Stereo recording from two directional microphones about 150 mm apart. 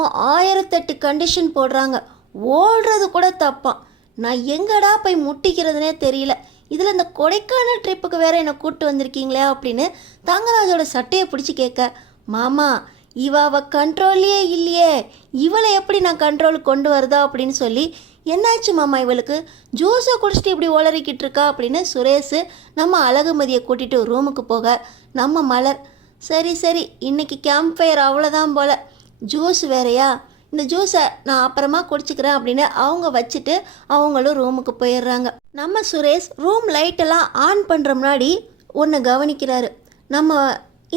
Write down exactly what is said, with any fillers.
ஆயிரத்தெட்டு கண்டிஷன் போடுறாங்க. ஓடுறது கூட தப்பான். நான் எங்கடா போய் முட்டிக்கிறதுனே தெரியல. இதில் இந்த கொடைக்கானல் ட்ரிப்புக்கு வேற என்னை கூப்பிட்டு வந்திருக்கீங்களே அப்படின்னு தங்கராஜோட சட்டையை பிடிச்சி கேட்க, மாமா இவ அவ கண்ட்ரோல்லையே இல்லையே, இவளை எப்படி நான் கண்ட்ரோலுக்கு கொண்டு வருதா அப்படின்னு சொல்லி, என்னாச்சு மாமா இவளுக்கு ஜூஸை குடிச்சிட்டு இப்படி உளறிக்கிட்டு இருக்கா அப்படின்னு சுரேஷ் நம்ம அழகுமதியை கூட்டிகிட்டு ரூமுக்கு போக, நம்ம மலர் சரி சரி இன்னைக்கு கேம்ப் ஃபயர் அவ்வளோதான் போல், ஜூஸ் வேறையா, இந்த ஜூஸை நான் அப்புறமா குடிச்சிக்கிறேன் அப்படின்னு அவங்க வச்சுட்டு அவங்களும் ரூமுக்கு போயிடுறாங்க. நம்ம சுரேஷ் ரூம் லைட்டெல்லாம் ஆன் பண்ணுற முன்னாடி ஒன்று கவனிக்கிறாரு. நம்ம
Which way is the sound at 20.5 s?
40° right (ahead or behind).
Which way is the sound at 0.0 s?
35° right (ahead or behind).